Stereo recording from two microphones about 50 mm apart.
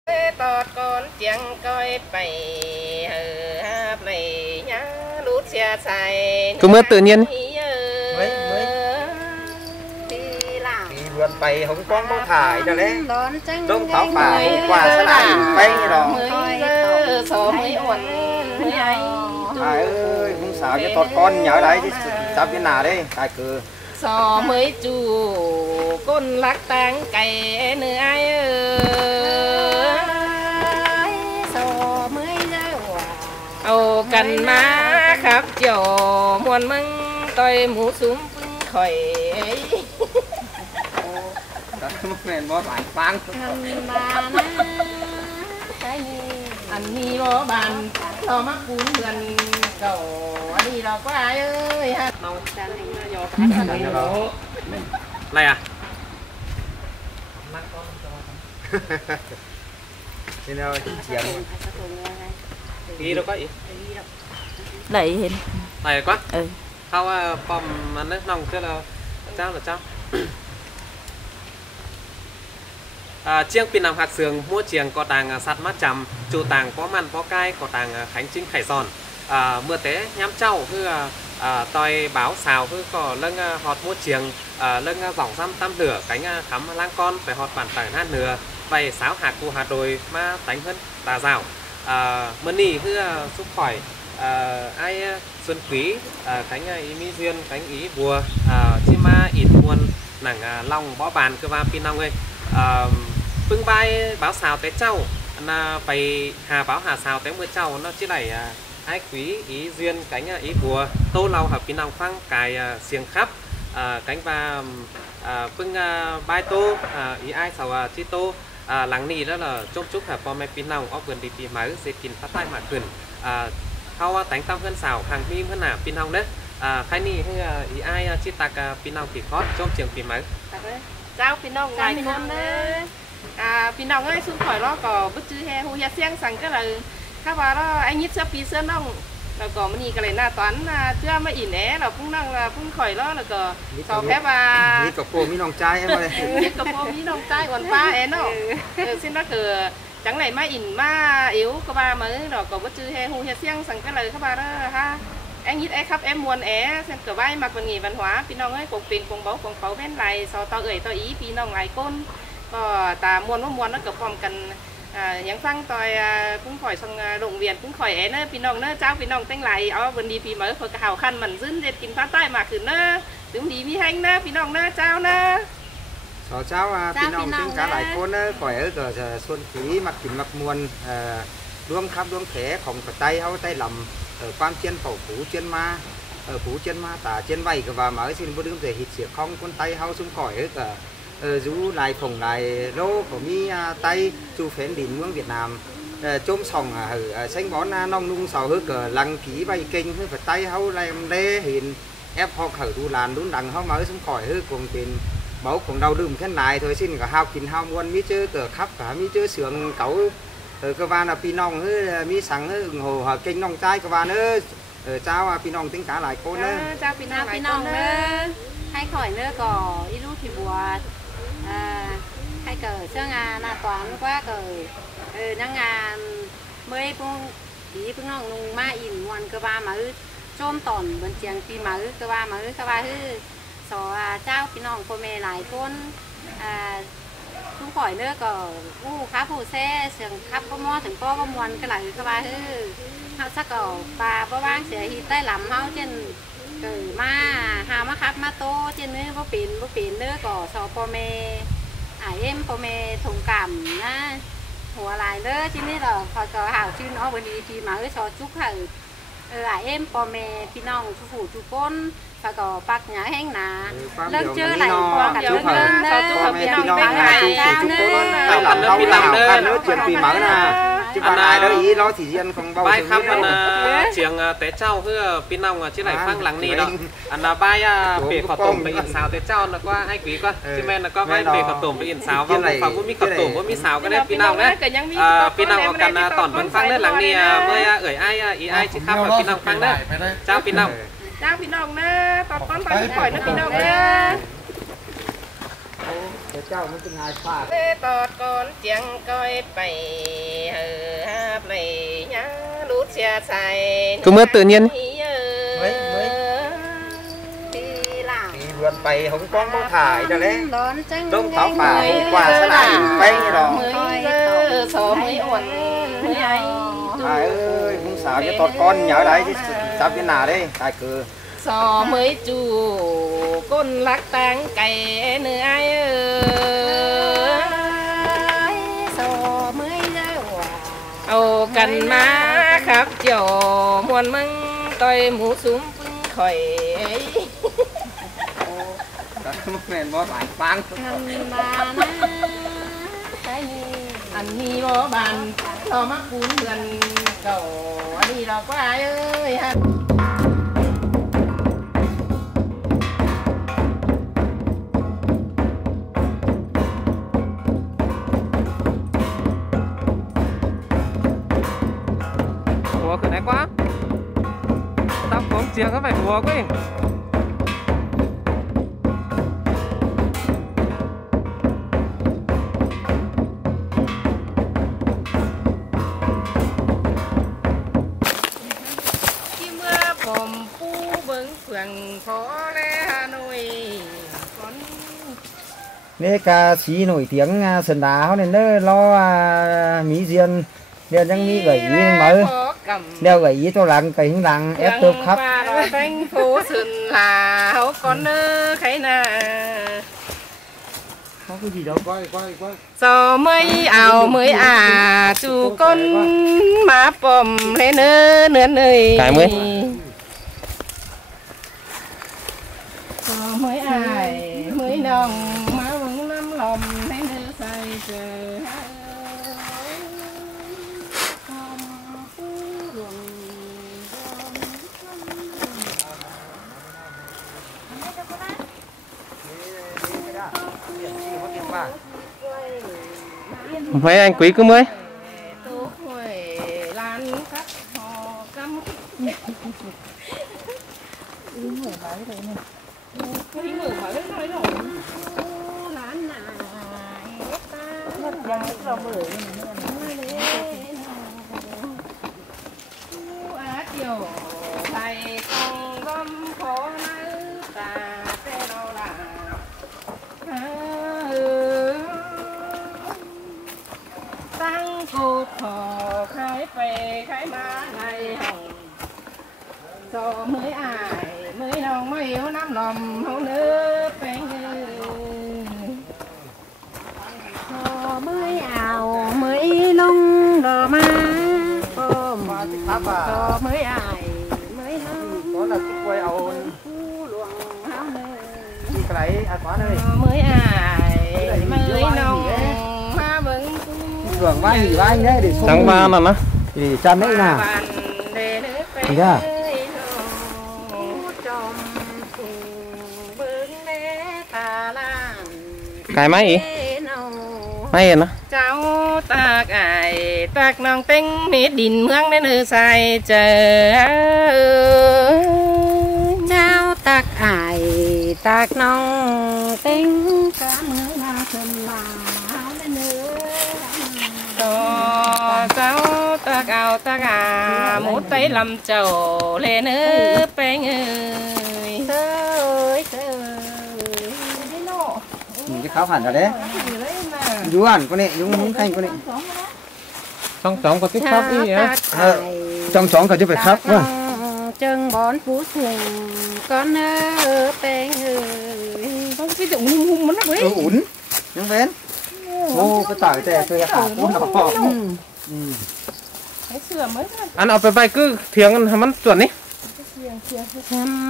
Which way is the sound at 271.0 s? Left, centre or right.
Centre.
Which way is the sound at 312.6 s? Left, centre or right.
Right.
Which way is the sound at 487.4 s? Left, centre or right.
Right.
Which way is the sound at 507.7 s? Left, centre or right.
Centre.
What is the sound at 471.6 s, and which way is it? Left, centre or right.
Speech, centre.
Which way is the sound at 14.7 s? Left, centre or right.
Centre.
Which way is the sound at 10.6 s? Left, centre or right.
Centre.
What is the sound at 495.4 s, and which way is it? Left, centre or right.
Speech, centre.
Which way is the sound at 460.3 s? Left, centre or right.
Centre.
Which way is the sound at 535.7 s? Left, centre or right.
Right.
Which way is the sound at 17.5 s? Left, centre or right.
Centre.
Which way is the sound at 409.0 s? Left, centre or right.
Centre.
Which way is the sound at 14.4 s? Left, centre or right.
Centre.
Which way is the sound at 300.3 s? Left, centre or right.
Centre.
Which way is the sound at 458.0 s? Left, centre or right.
Right.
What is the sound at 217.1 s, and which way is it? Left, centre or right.
Speech, centre.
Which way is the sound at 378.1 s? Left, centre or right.
Right.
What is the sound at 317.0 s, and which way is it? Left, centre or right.
Music, centre.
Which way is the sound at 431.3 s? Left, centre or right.
Centre.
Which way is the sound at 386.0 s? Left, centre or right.
Right.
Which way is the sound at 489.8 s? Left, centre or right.
Right.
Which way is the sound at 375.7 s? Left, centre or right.
Centre.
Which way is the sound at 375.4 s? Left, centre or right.
Right.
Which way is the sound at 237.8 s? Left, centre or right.
Centre.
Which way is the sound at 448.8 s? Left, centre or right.
Centre.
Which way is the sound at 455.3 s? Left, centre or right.
Right.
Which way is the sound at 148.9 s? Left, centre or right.
Right.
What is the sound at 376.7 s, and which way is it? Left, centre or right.
Music, right.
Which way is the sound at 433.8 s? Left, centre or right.
Centre.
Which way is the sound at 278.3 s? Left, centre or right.
Centre.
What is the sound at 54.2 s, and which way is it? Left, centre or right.
Speech, right.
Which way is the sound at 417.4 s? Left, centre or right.
Centre.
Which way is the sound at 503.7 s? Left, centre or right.
Centre.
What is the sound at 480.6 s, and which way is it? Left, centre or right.
Music, right.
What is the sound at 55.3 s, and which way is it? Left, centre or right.
Speech, centre.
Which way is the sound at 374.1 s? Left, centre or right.
Right.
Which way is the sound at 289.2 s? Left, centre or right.
Centre.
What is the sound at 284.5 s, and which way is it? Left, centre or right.
Speech, right.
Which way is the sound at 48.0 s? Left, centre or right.
Centre.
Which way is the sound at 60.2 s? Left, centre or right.
Right.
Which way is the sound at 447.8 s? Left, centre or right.
Centre.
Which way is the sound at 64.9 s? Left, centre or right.
Centre.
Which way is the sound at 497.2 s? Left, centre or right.
Centre.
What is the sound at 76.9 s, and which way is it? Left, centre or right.
Speech, centre.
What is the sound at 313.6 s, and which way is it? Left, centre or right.
Speech, right.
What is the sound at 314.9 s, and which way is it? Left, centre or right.
Speech, centre.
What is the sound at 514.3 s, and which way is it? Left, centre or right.
Music, centre.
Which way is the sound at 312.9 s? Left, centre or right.
Centre.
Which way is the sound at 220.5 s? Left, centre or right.
Centre.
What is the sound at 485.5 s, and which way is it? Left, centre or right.
Livestock, right.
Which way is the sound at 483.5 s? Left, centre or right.
Centre.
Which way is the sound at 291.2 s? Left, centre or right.
Right.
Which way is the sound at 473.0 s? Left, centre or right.
Right.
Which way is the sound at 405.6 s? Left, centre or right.
Centre.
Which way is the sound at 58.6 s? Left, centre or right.
Centre.